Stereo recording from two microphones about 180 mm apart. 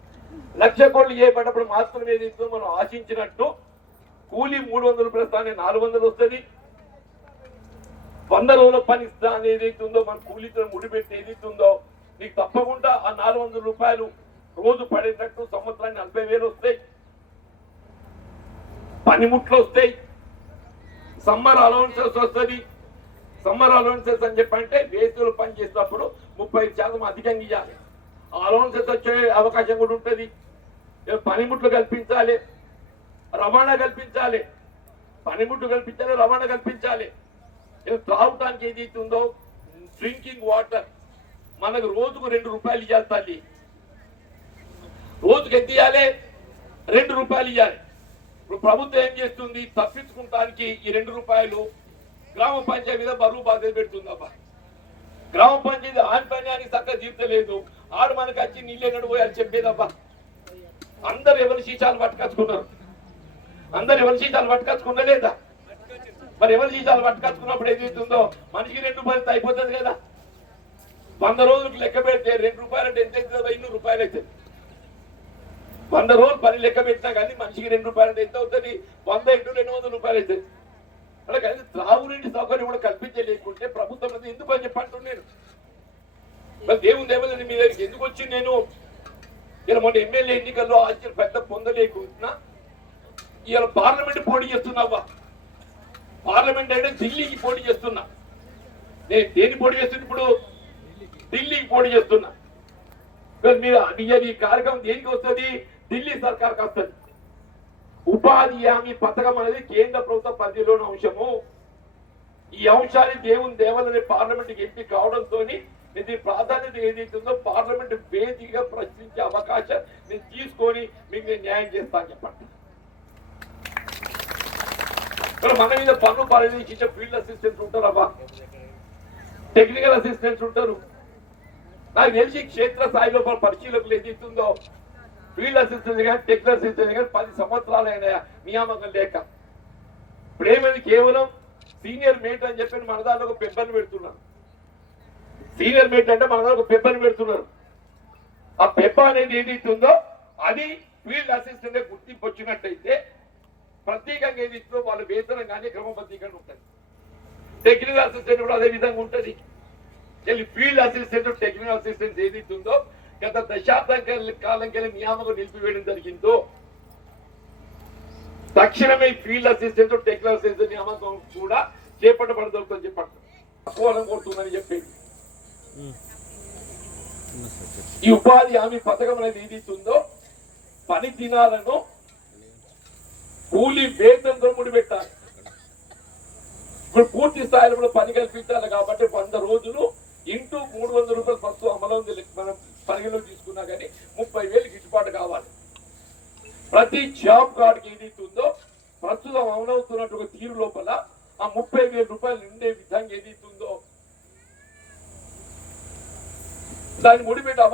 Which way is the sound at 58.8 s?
30° left (ahead or behind).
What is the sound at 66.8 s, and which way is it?
A man's voice, 30° left (ahead or behind).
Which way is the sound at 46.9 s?
30° left (ahead or behind).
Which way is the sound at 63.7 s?
25° left (ahead or behind).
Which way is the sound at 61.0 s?
25° left (ahead or behind).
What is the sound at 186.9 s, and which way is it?
Speech, 30° left (ahead or behind).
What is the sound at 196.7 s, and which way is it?
Speech, 30° left (ahead or behind).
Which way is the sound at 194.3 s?
30° left (ahead or behind).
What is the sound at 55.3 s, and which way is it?
A man's voice, 25° left (ahead or behind).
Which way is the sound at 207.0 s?
30° left (ahead or behind).